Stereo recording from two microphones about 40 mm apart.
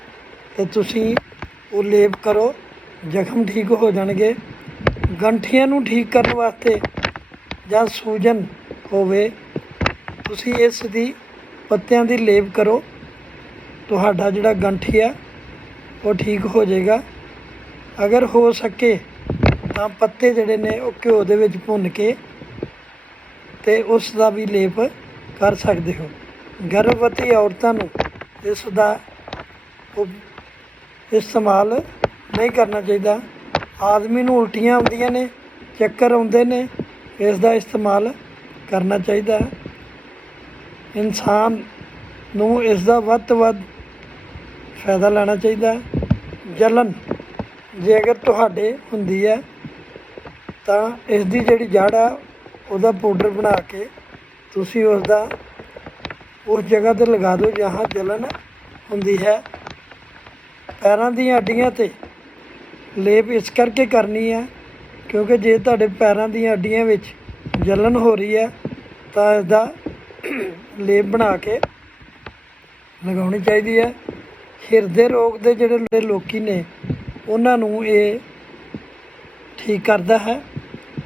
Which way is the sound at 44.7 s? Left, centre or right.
Left.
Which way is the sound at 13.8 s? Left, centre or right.
Left.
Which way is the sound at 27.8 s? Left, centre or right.
Left.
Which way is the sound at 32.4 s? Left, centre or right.
Left.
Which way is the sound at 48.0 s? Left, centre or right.
Left.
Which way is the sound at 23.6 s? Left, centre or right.
Left.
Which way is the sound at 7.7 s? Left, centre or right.
Left.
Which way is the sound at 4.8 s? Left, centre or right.
Left.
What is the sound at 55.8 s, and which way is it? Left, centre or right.
Vehicle, left.